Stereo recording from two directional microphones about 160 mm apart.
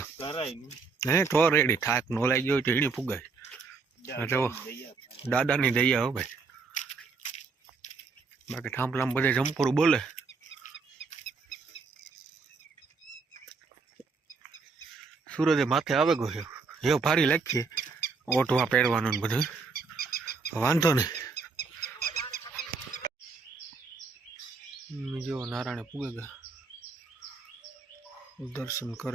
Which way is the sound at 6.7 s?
50° left (ahead or behind).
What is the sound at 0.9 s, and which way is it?
Speech, 20° left (ahead or behind).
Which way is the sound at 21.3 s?
90° left.